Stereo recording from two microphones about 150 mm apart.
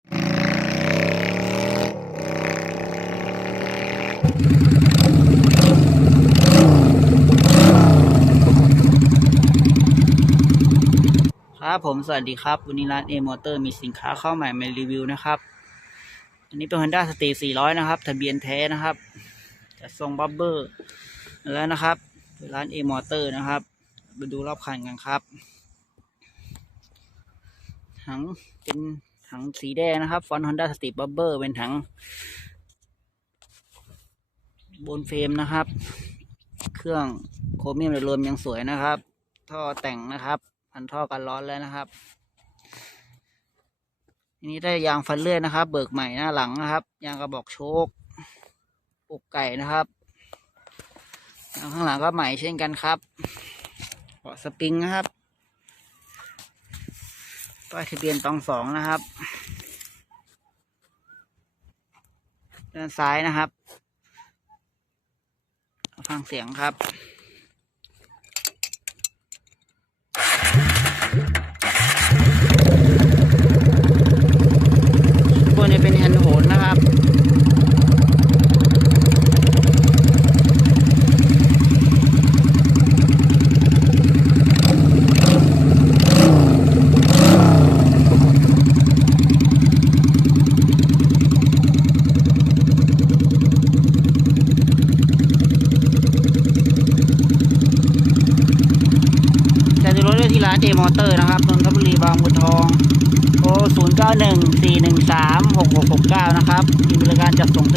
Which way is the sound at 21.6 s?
Centre (ahead or behind).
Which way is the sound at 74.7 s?
15° right (ahead or behind).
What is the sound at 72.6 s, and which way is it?
Vehicle, 10° right (ahead or behind).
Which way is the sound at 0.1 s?
10° right (ahead or behind).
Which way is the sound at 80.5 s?
10° left (ahead or behind).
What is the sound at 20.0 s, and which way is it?
Speech, 5° right (ahead or behind).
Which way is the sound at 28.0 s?
5° left (ahead or behind).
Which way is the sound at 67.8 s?
10° right (ahead or behind).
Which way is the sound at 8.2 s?
20° left (ahead or behind).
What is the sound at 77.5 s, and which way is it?
Vehicle, 20° right (ahead or behind).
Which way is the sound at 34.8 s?
5° left (ahead or behind).